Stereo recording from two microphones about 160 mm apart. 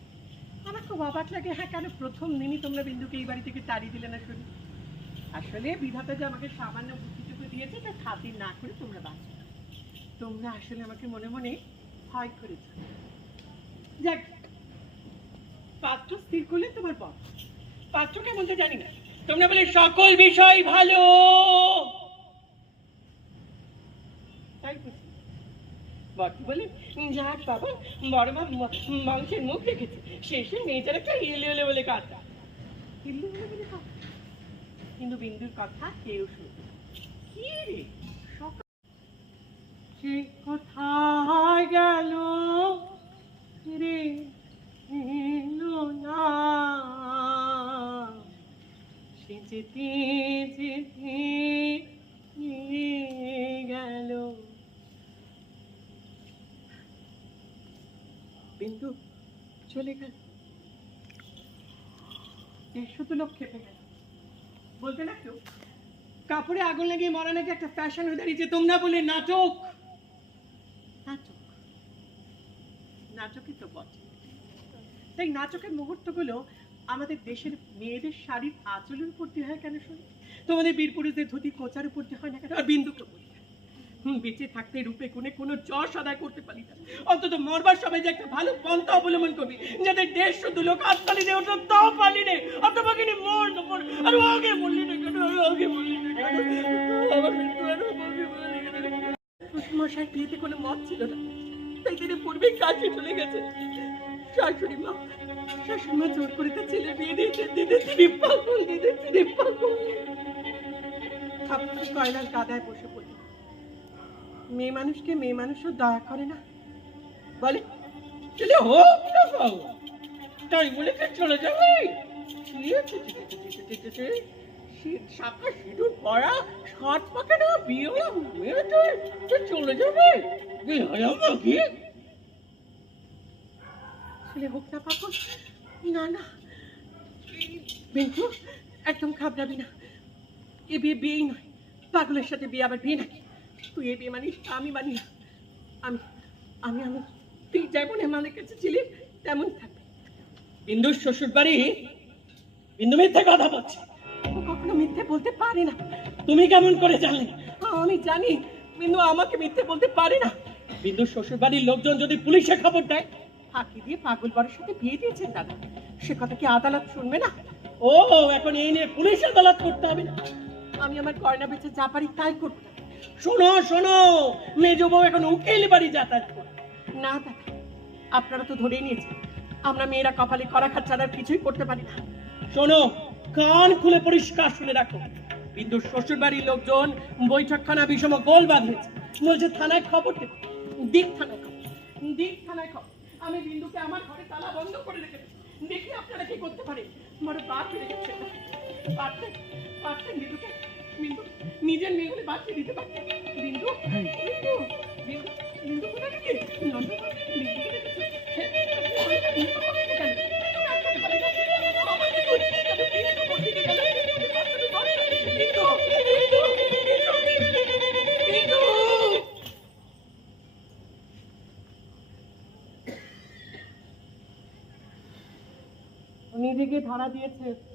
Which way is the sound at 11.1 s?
10° left (ahead or behind).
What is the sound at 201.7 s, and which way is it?
A woman's voice, 5° right (ahead or behind).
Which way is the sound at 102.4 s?
35° right (ahead or behind).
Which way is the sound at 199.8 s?
40° right (ahead or behind).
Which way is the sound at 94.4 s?
45° right (ahead or behind).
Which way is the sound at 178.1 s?
45° right (ahead or behind).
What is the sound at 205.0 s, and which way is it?
Music, 40° right (ahead or behind).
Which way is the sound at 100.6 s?
35° right (ahead or behind).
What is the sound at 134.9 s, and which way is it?
Speech, 40° right (ahead or behind).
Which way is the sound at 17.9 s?
40° right (ahead or behind).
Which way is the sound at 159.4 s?
35° right (ahead or behind).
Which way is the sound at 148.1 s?
5° left (ahead or behind).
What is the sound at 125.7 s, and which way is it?
Speech, 35° right (ahead or behind).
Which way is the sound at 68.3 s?
Centre (ahead or behind).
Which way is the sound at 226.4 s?
40° right (ahead or behind).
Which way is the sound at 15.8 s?
40° right (ahead or behind).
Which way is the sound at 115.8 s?
35° right (ahead or behind).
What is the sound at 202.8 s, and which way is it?
A man's voice, 40° right (ahead or behind).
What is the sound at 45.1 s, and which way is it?
Humming, centre (ahead or behind).